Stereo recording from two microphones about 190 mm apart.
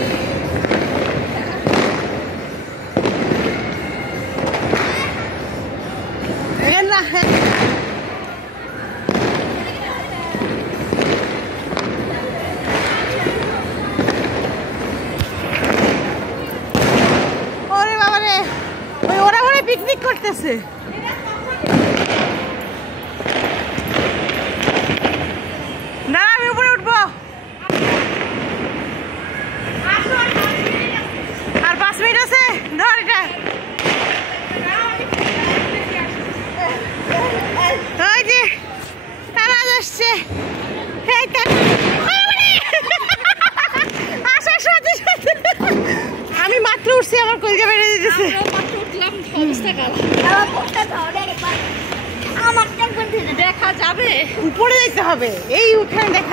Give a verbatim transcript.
En la gente. ওরে বাবা রে, ওই ওরা ওরা পিকনিক করতেছে। না আমি উপরে উঠবো। আর পাঁচ মিনিট আছে, ধর এটা। ওই যে তারা আসছে, আসার সাথে সাথে আমি মাত্র উঠছি, আমার কলজা বেড়ে দিতেছে। দেখা যাবে, উপরে যেতে হবে, এই উঠানে দেখা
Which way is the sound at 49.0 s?
50° left (ahead or behind).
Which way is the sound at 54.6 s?
25° left (ahead or behind).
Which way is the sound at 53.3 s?
30° left (ahead or behind).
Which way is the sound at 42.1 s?
Centre (ahead or behind).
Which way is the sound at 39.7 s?
10° right (ahead or behind).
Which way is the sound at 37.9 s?
5° left (ahead or behind).